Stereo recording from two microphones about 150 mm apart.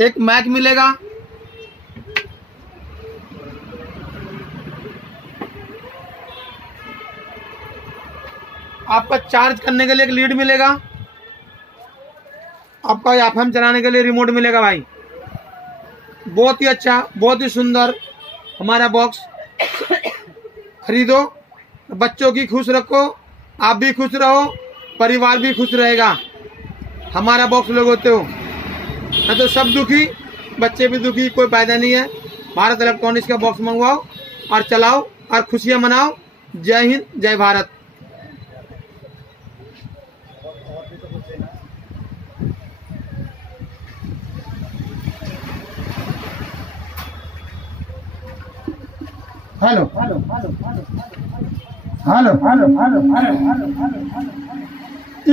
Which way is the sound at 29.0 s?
20° right (ahead or behind).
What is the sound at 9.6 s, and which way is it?
Speech, 30° right (ahead or behind).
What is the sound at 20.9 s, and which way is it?
Speech, 25° right (ahead or behind).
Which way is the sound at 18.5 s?
20° right (ahead or behind).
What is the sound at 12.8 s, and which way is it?
Speech, 20° right (ahead or behind).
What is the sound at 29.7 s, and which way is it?
Speech, 20° right (ahead or behind).